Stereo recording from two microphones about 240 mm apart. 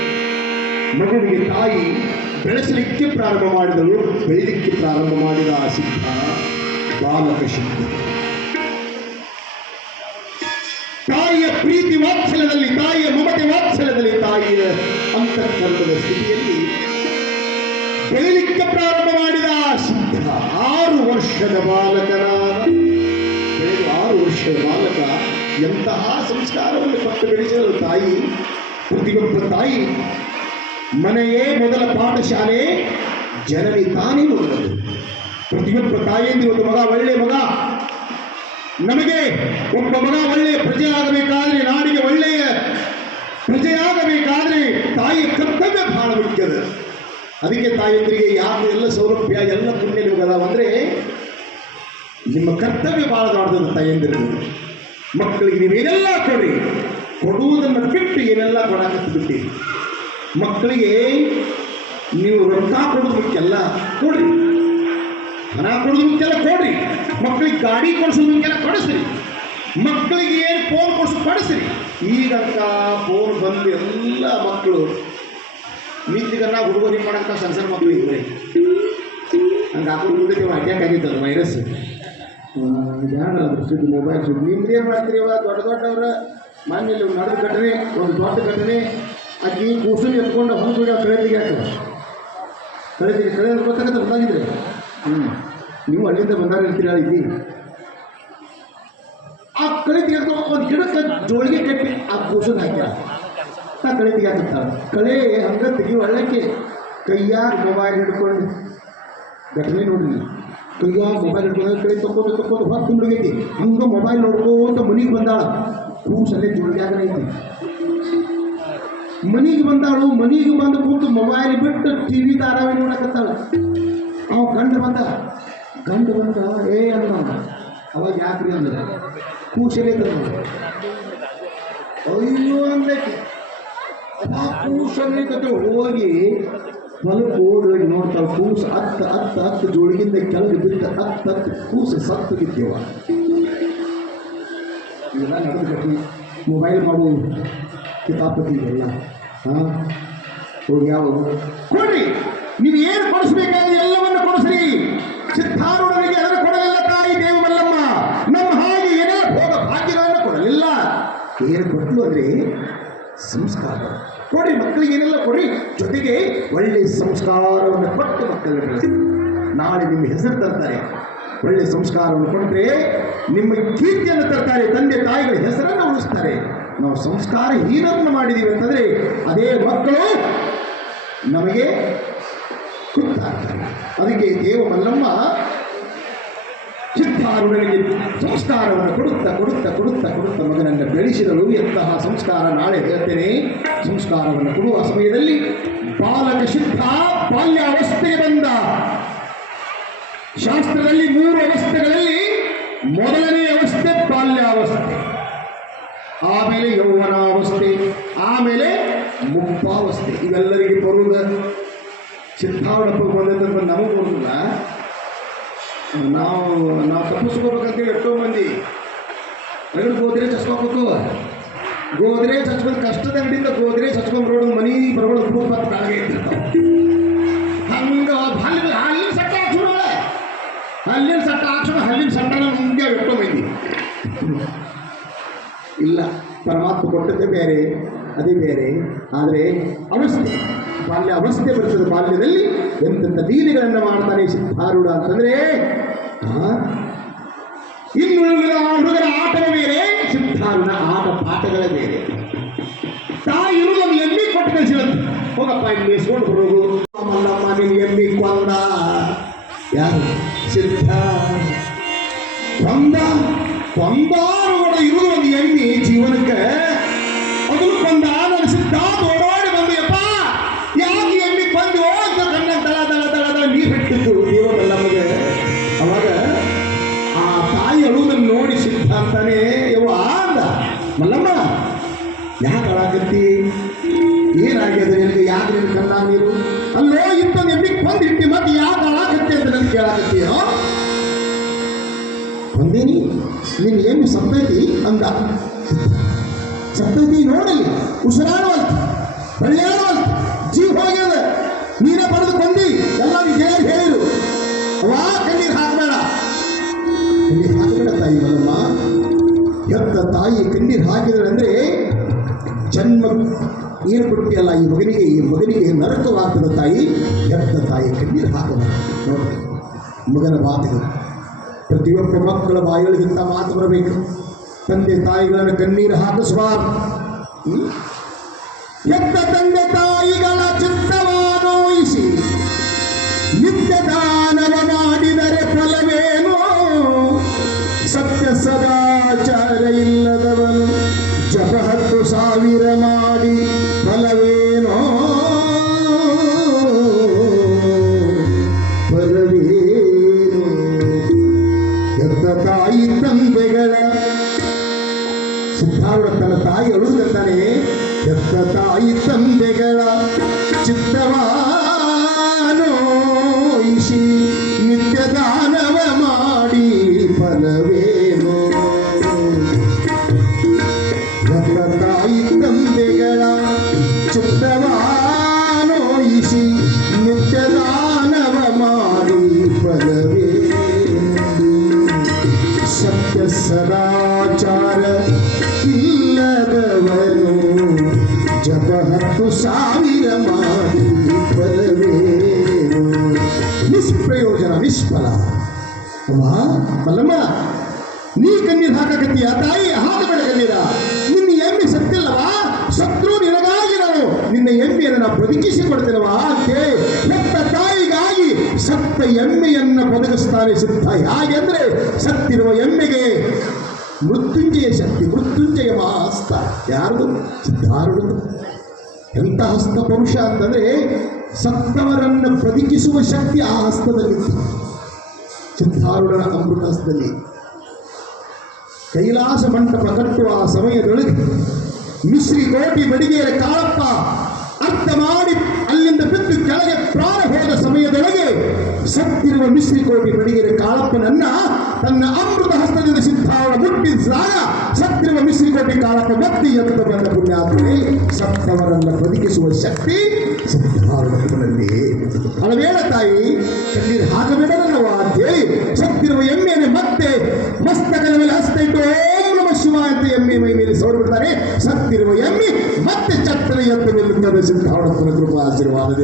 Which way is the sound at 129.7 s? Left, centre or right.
Right.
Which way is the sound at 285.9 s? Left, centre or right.
Right.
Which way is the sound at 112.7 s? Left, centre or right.
Right.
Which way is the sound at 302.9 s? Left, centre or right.
Right.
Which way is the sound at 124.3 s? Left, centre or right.
Right.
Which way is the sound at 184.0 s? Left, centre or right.
Right.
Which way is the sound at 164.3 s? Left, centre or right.
Right.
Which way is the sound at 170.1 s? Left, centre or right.
Right.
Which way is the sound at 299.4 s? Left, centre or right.
Right.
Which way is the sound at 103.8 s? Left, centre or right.
Right.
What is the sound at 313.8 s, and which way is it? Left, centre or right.
Speech, right.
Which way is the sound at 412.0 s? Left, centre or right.
Right.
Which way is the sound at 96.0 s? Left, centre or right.
Right.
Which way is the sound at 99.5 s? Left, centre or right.
Right.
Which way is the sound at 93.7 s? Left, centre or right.
Right.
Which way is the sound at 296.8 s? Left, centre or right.
Right.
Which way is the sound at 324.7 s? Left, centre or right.
Right.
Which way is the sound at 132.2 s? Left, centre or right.
Right.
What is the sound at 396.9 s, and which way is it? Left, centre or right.
A man's voice, right.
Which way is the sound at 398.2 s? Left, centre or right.
Right.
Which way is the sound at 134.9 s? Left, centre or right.
Right.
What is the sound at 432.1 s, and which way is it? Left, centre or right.
A man's voice, right.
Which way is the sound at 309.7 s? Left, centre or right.
Right.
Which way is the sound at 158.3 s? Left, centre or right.
Right.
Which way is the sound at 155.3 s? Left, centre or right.
Right.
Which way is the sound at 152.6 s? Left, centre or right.
Right.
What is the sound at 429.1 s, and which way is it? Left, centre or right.
A man's voice, right.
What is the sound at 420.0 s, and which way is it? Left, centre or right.
A man's voice, right.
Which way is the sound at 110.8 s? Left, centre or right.
Right.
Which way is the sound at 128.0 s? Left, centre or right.
Right.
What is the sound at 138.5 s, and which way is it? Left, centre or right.
A man's voice, right.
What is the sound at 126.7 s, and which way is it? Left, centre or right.
A man's voice, right.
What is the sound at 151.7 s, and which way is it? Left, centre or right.
A man's voice, right.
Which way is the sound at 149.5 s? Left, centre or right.
Right.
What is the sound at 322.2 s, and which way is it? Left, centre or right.
Speech, right.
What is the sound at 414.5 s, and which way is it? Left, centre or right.
A man's voice, right.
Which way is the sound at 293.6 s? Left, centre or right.
Right.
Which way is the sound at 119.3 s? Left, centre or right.
Right.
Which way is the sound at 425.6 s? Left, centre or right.
Right.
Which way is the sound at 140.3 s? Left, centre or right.
Right.